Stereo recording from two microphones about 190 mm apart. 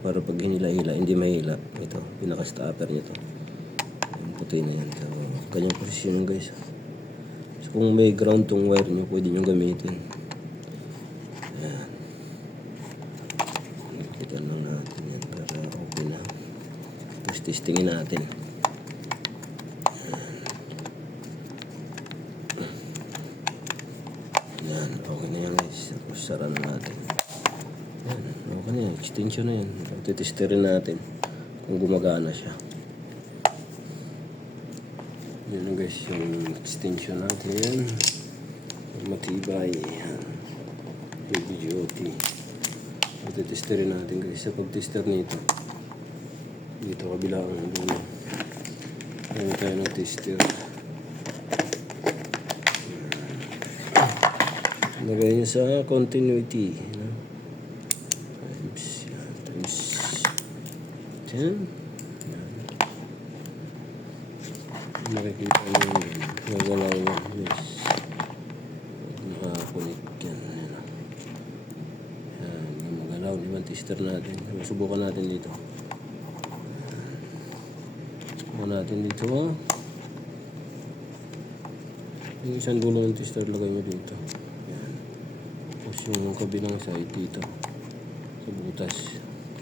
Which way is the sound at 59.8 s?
20° right (ahead or behind).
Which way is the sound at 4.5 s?
25° right (ahead or behind).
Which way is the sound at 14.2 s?
25° right (ahead or behind).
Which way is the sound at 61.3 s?
25° right (ahead or behind).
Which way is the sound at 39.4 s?
15° right (ahead or behind).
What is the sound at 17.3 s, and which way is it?
Speech, 25° right (ahead or behind).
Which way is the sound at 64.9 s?
15° left (ahead or behind).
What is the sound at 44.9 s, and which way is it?
Speech, 20° right (ahead or behind).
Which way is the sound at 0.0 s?
30° right (ahead or behind).